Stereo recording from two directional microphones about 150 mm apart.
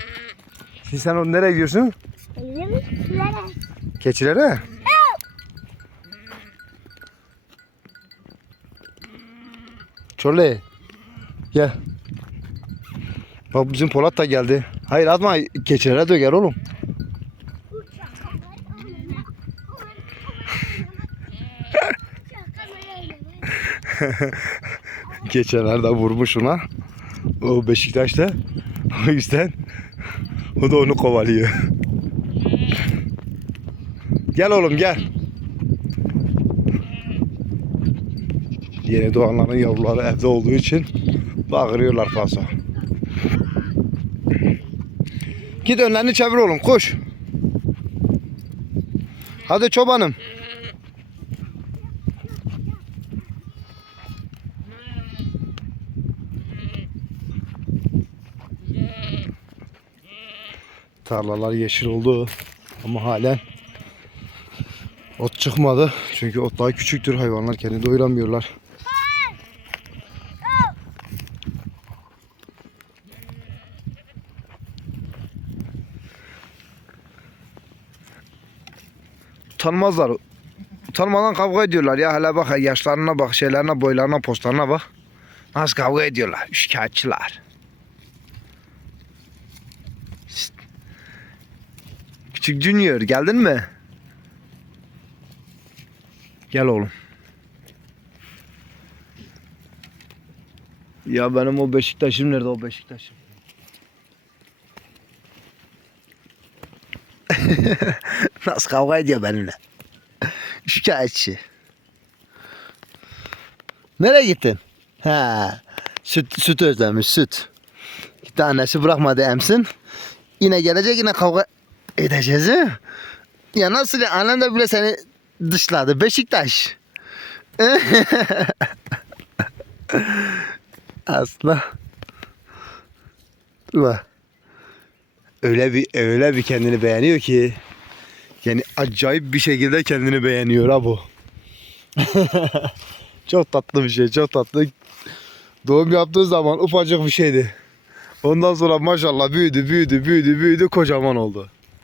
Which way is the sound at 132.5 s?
20° right (ahead or behind).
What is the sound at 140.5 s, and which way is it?
Speech, 40° right (ahead or behind).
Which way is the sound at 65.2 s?
40° right (ahead or behind).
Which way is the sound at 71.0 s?
15° right (ahead or behind).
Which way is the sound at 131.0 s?
35° right (ahead or behind).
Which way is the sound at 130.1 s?
30° right (ahead or behind).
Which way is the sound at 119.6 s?
40° right (ahead or behind).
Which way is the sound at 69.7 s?
15° right (ahead or behind).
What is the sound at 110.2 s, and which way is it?
Speech, 30° right (ahead or behind).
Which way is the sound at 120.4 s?
15° right (ahead or behind).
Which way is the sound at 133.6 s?
30° right (ahead or behind).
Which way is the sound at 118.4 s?
10° right (ahead or behind).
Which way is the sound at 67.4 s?
35° right (ahead or behind).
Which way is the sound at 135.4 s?
Centre (ahead or behind).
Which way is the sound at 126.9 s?
25° right (ahead or behind).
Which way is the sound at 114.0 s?
40° right (ahead or behind).